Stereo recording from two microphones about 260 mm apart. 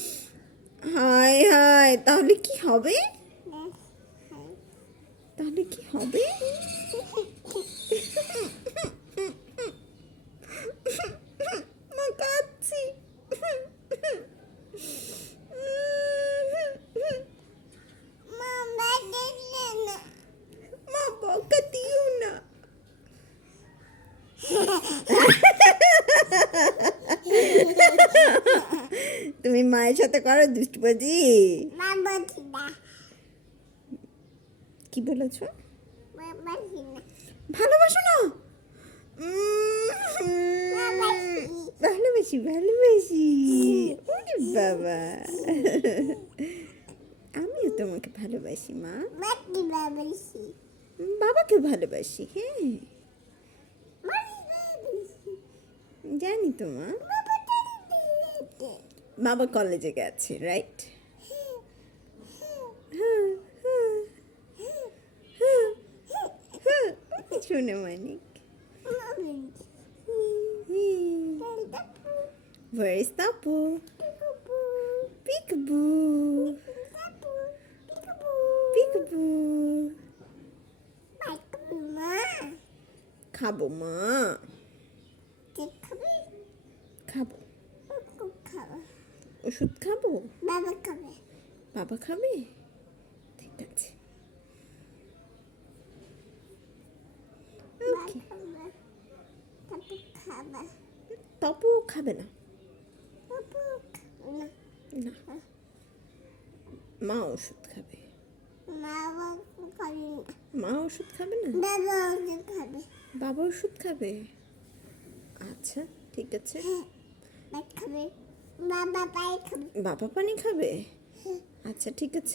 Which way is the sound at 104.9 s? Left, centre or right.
Right.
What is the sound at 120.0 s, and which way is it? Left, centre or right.
A woman's voice, right.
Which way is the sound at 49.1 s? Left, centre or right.
Centre.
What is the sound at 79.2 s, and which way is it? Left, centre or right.
Dog, right.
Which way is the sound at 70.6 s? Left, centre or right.
Right.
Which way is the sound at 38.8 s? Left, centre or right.
Right.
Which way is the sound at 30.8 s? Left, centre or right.
Right.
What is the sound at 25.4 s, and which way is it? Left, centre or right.
Laughter, right.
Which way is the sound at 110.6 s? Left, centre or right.
Right.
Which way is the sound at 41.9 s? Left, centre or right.
Right.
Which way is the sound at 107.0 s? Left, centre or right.
Right.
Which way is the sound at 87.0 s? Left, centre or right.
Right.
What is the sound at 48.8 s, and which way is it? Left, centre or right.
A child's voice, right.